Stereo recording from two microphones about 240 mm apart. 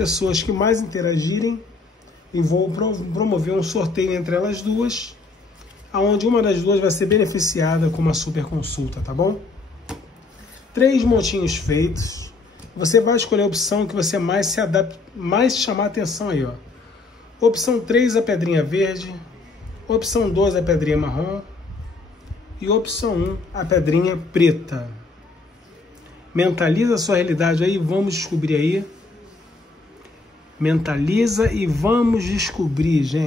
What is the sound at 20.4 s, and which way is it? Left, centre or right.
A man's voice, centre.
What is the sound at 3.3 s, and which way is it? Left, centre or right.
Speech, centre.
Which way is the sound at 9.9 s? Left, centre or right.
Centre.